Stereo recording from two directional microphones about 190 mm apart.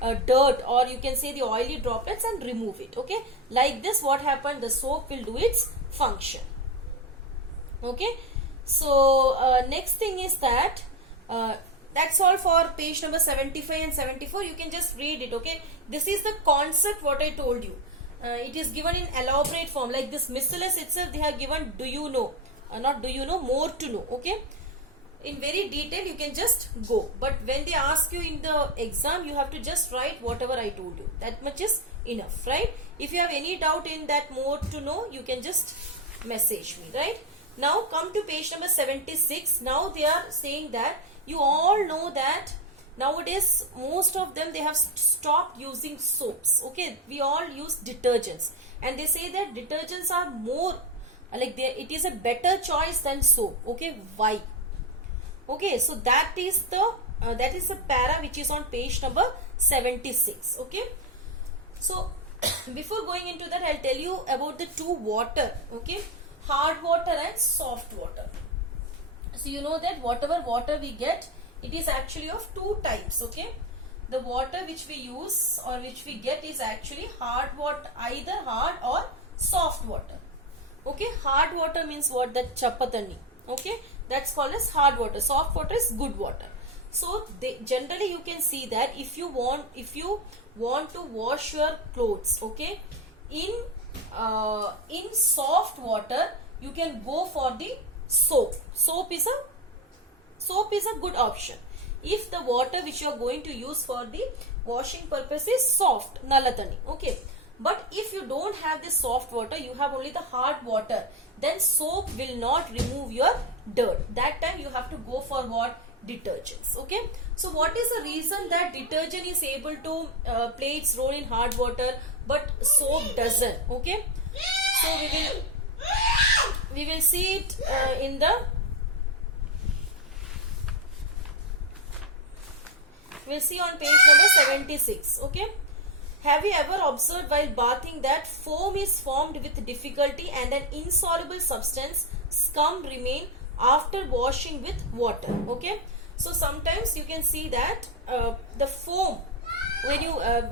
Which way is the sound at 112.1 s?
35° right (ahead or behind).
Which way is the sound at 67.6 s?
40° right (ahead or behind).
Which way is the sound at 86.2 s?
35° right (ahead or behind).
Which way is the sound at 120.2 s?
35° right (ahead or behind).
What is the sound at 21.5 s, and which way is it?
A woman's voice, 35° right (ahead or behind).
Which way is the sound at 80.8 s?
45° right (ahead or behind).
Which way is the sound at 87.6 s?
35° right (ahead or behind).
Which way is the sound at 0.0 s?
35° right (ahead or behind).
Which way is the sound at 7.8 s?
30° right (ahead or behind).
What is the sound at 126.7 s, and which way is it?
A woman's voice, 40° right (ahead or behind).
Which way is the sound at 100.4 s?
35° right (ahead or behind).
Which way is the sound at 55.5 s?
40° right (ahead or behind).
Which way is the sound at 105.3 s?
35° right (ahead or behind).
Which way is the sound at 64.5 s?
40° right (ahead or behind).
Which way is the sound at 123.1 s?
40° right (ahead or behind).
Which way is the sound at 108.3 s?
30° right (ahead or behind).